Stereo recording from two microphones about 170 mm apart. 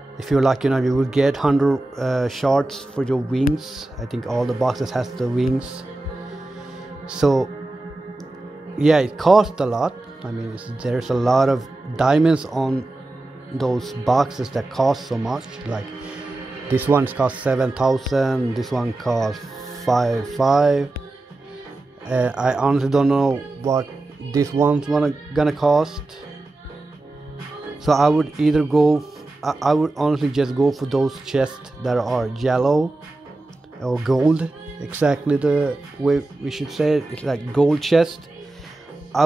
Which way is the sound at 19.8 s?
Centre (ahead or behind).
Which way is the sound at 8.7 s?
5° right (ahead or behind).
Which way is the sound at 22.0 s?
5° right (ahead or behind).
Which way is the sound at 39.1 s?
Centre (ahead or behind).